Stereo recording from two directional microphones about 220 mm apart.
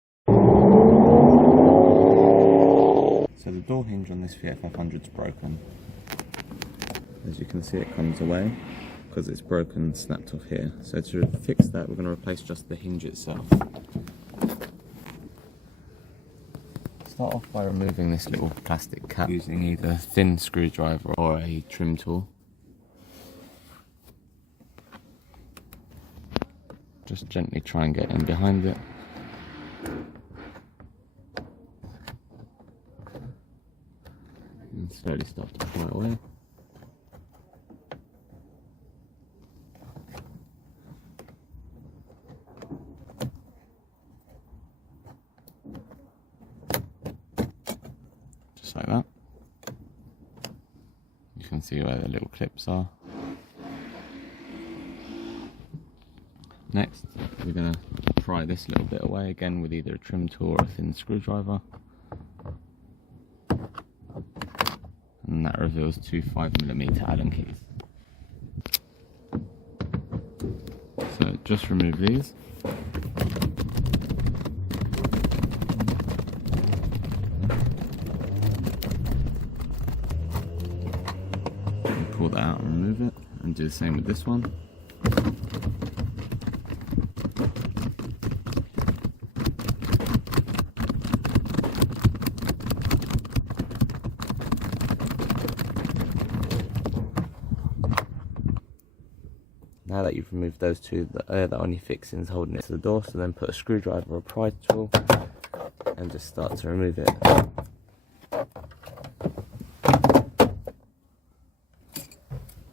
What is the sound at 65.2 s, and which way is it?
Speech, 40° left (ahead or behind).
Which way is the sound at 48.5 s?
40° left (ahead or behind).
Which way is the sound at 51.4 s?
35° left (ahead or behind).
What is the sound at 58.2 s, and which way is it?
Speech, 40° left (ahead or behind).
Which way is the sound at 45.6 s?
10° right (ahead or behind).